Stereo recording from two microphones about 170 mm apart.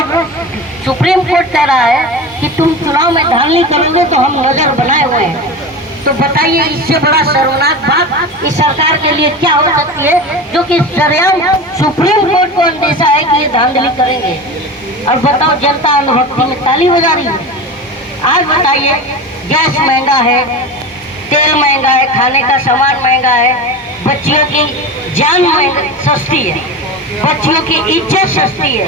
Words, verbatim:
Supreme court कह रहा है कि तुम चुनाव में धांधली करोगे तो हम नजर बनाए हुए हैं। तो बताइए इससे बड़ा शर्मनाक बात इस सरकार के लिए क्या हो सकती है, जो कि सरेआम सुप्रीम कोर्ट को अंदेशा है कि ये धांधली करेंगे। और बताओ जनता अनुभक्ति में ताली बजा रही है। आज बताइए गैस महंगा है, तेल महंगा है, खाने का सामान महंगा है, बच्चियों की जान महंगा सस्ती है, बच्चियों की इज्जत सस्ती है।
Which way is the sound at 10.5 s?
10° left (ahead or behind).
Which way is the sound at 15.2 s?
40° left (ahead or behind).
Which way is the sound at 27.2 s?
50° left (ahead or behind).